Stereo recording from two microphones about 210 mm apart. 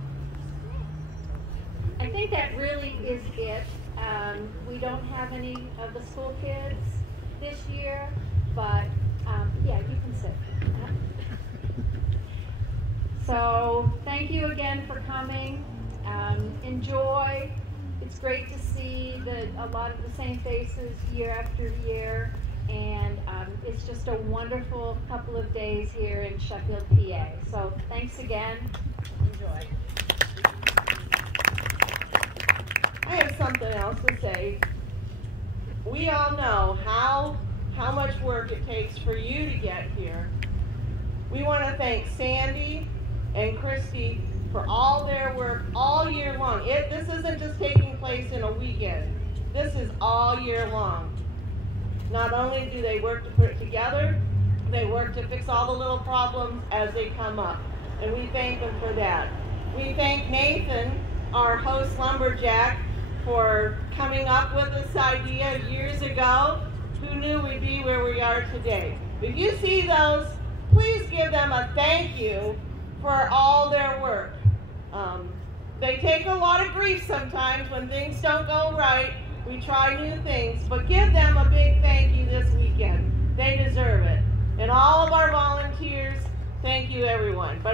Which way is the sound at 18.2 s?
20° right (ahead or behind).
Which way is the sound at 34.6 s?
45° right (ahead or behind).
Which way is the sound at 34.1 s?
45° right (ahead or behind).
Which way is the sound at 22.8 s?
25° right (ahead or behind).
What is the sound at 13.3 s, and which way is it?
A woman's voice, 25° right (ahead or behind).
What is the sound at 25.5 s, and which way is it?
A woman's voice, 25° right (ahead or behind).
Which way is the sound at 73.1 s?
25° right (ahead or behind).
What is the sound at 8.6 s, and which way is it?
A woman's voice, 25° right (ahead or behind).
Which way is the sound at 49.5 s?
25° right (ahead or behind).